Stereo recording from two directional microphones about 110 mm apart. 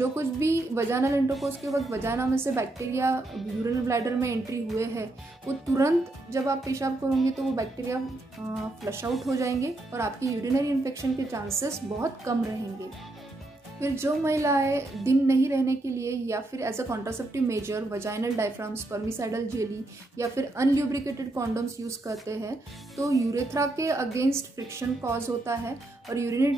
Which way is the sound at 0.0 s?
25° right (ahead or behind).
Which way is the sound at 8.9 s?
25° right (ahead or behind).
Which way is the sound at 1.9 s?
25° right (ahead or behind).